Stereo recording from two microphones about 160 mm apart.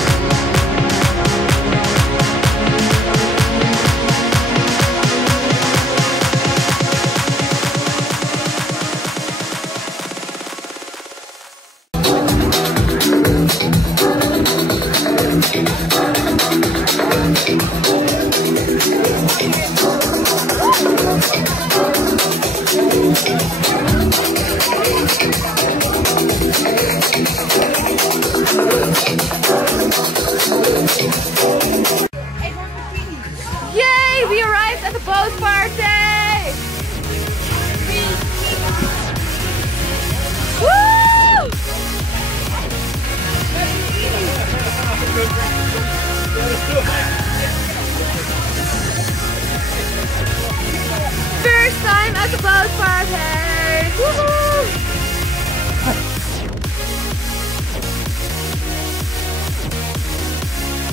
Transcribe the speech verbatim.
Yay! We arrived at the boat party! Woo! First time at the boat party! Woohoo!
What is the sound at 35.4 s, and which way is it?
Music, 5° right (ahead or behind).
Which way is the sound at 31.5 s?
50° right (ahead or behind).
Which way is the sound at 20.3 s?
20° right (ahead or behind).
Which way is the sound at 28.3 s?
15° left (ahead or behind).